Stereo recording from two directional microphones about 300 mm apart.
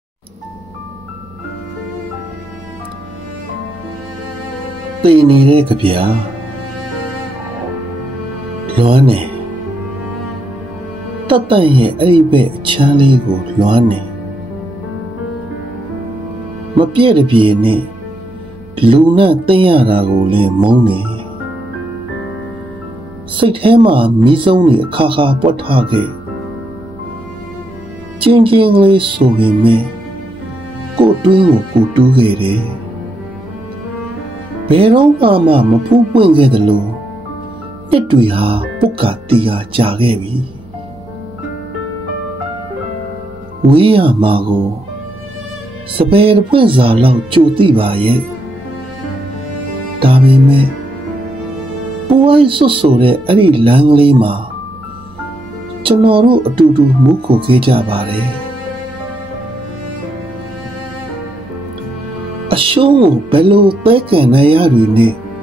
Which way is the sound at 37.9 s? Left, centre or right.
Centre.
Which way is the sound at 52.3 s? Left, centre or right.
Centre.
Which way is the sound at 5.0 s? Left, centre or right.
Centre.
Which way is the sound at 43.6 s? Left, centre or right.
Centre.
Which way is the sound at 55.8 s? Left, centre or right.
Centre.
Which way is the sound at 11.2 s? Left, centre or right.
Centre.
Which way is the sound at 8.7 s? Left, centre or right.
Centre.